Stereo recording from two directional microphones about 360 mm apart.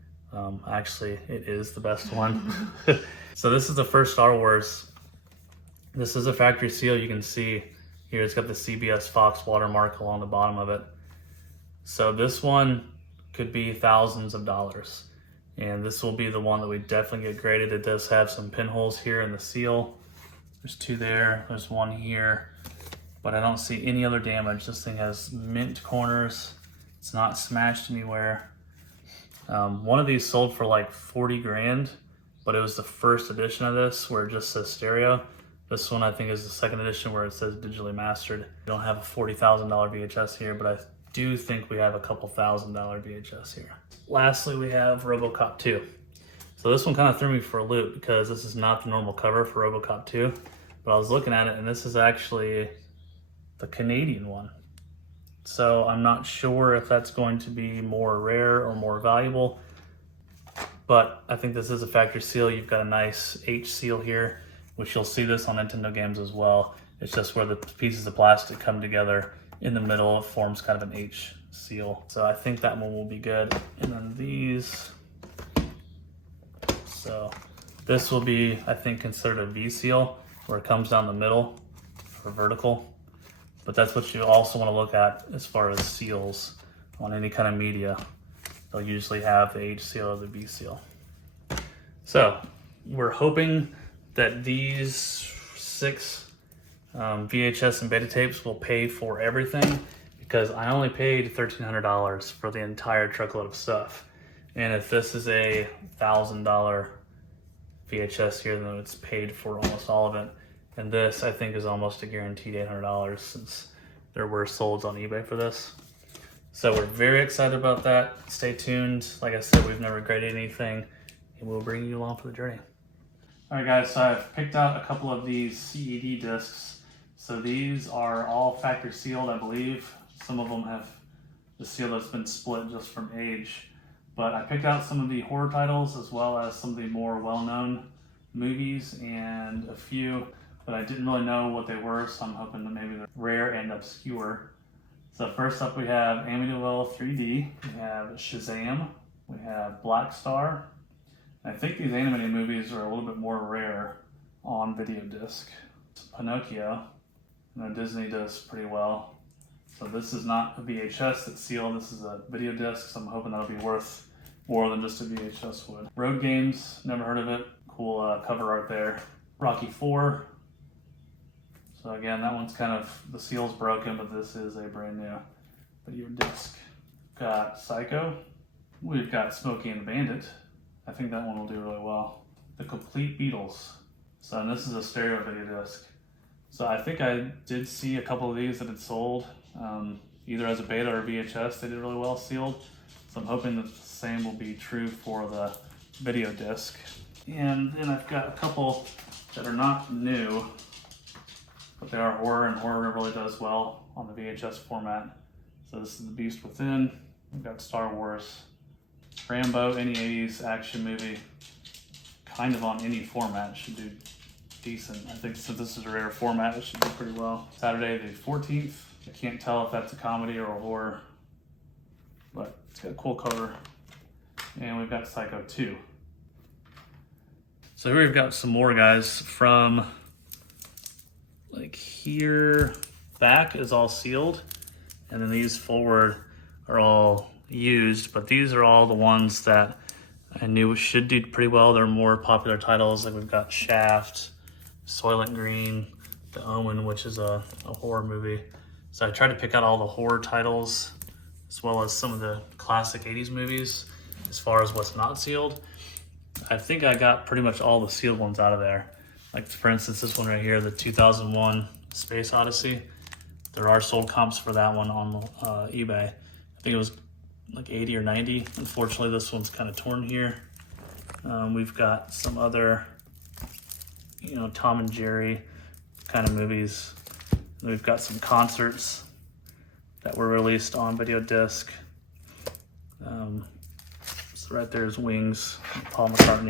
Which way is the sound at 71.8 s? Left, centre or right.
Centre.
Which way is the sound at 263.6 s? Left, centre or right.
Left.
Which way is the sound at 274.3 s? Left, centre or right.
Centre.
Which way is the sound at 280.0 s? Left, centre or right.
Centre.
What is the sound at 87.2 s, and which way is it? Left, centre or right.
Speech, centre.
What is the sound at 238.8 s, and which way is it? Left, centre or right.
Speech, left.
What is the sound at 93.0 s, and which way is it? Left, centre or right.
Speech, centre.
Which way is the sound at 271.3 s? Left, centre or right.
Centre.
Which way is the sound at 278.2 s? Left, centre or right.
Centre.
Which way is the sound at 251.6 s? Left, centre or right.
Centre.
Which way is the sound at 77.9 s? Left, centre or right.
Centre.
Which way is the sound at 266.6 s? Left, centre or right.
Left.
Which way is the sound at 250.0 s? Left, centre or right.
Centre.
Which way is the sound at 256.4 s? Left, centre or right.
Left.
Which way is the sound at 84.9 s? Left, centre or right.
Centre.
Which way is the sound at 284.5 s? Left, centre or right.
Centre.